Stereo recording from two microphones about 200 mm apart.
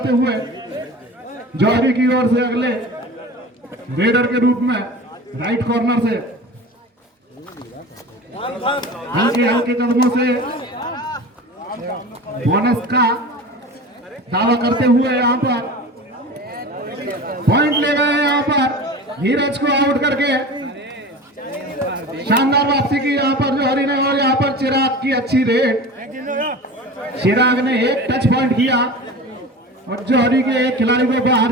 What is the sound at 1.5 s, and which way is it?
A man's voice, 55° right (ahead or behind).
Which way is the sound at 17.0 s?
45° right (ahead or behind).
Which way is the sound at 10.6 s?
20° left (ahead or behind).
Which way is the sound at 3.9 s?
60° right (ahead or behind).